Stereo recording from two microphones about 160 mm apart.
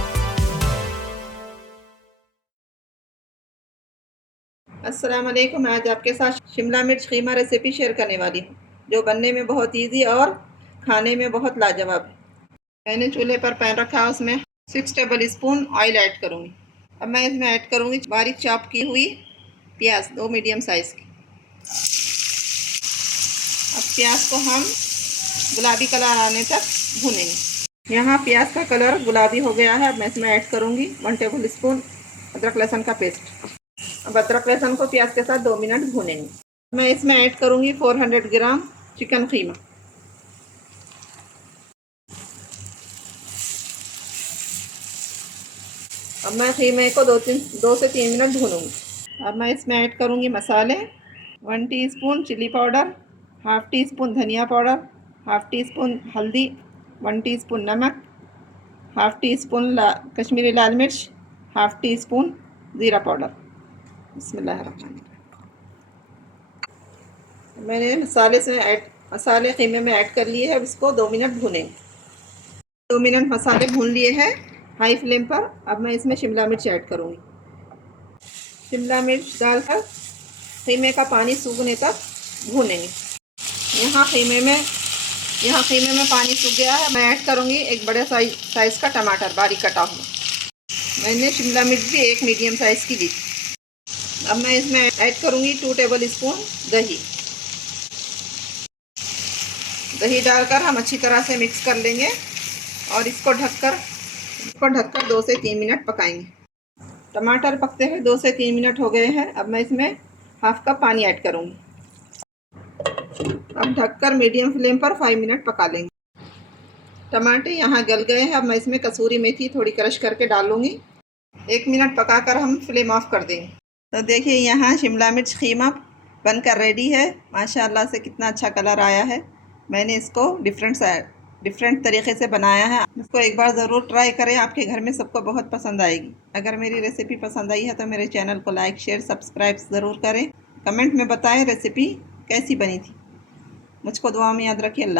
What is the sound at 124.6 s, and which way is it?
Speech, 45° left (ahead or behind).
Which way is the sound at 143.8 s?
45° left (ahead or behind).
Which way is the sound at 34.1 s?
40° right (ahead or behind).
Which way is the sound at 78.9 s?
45° right (ahead or behind).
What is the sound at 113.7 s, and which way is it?
A woman's voice, 35° right (ahead or behind).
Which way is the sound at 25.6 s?
45° right (ahead or behind).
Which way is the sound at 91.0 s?
35° right (ahead or behind).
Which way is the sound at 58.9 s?
45° right (ahead or behind).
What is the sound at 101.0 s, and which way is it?
Speech, 55° right (ahead or behind).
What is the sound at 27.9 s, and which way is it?
Speech, 45° right (ahead or behind).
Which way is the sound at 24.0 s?
45° right (ahead or behind).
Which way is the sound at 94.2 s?
50° right (ahead or behind).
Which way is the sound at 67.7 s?
45° right (ahead or behind).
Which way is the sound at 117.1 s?
45° right (ahead or behind).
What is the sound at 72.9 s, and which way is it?
A woman's voice, 45° right (ahead or behind).